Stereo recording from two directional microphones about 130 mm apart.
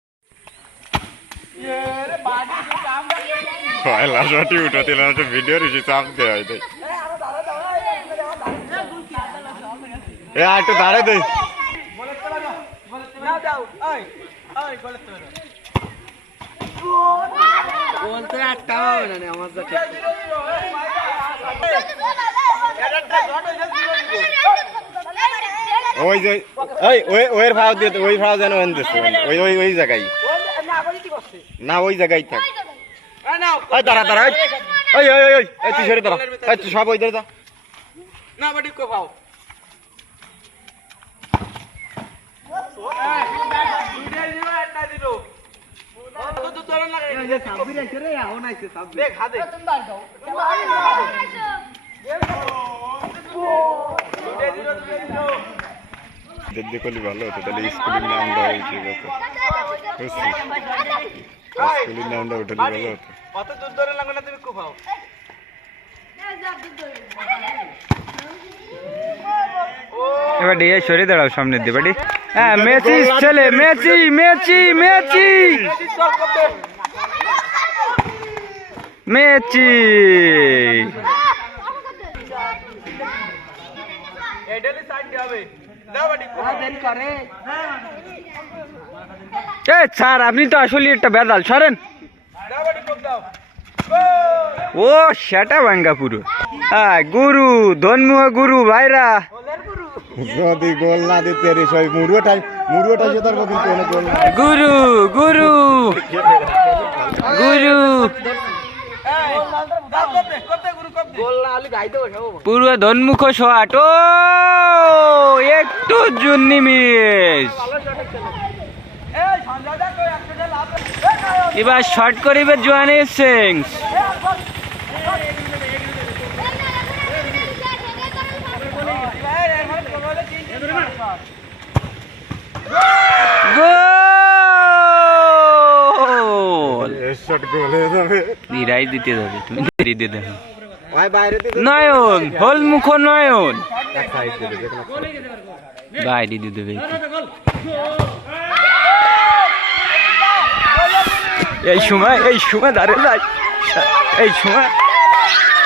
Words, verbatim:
last उठो तिला video रिशी चाप दे ए आटो दाड़ा दे ওই যে ওই ওই ওর ভাও দিয়ে ওই ভাও যেন আনতেছে ওই ওই ওই জায়গায় না ওই জায়গায় থাক এই দাঁড়া দাঁড়া ওই ওই ওই এই তুই সরে দাঁড়া এই তুই সব ওই ধরে যা না বাড়ি কো ভাও যদি করলে ভালো হতো তাহলে স্কুলের নামটা হয়েছে স্কুলের নামটা উঠলে ভালো হতো কত দূর ধরে লাগবে না তুমি খুব ভাও এবার দিয়ে সরে দাঁড়াও সামনে দিয়ে বাড়ি হ্যাঁ মেসি ছেলে Messi Messi Messi Messi Adelie side যাবে যাও বাড়ি কোন দেন করে এ স্যার আপনি তো আসলে একটা বেদাল সরেন যাও বাড়ি কোপ দাও ও সেটা ভাঙ্গা পুরো হ্যাঁ গুরু ধনমুহ গুরু ভাইরা যদি গোল না দিতে রে সই মুরুটাই মুরুটাই যেতার মতন কোন গোল গুরু গুরু গুরু পুরো ধনমুখ শট ও একটু জুন্নি মিস এবার শট করিবে জোয়ানি সিং নিরাই দিতে যাবে তুমি দিয়ে দেখো নয়ন হল মুখ নয়ন বাইরে দিয়ে দেবে এই সময় এই সময় দাঁড়িয়ে যায় এই সময়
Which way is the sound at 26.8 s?
90° left.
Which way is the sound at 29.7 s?
65° left (ahead or behind).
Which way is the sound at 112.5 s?
5° left (ahead or behind).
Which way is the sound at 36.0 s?
5° left (ahead or behind).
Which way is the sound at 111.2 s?
35° left (ahead or behind).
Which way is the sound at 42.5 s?
Centre (ahead or behind).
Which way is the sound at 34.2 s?
20° left (ahead or behind).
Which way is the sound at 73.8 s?
15° left (ahead or behind).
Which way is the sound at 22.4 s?
Centre (ahead or behind).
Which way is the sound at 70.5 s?
25° left (ahead or behind).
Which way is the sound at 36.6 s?
60° left (ahead or behind).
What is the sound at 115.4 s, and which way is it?
Speech, 5° left (ahead or behind).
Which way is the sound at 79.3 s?
15° left (ahead or behind).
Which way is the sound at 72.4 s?
5° left (ahead or behind).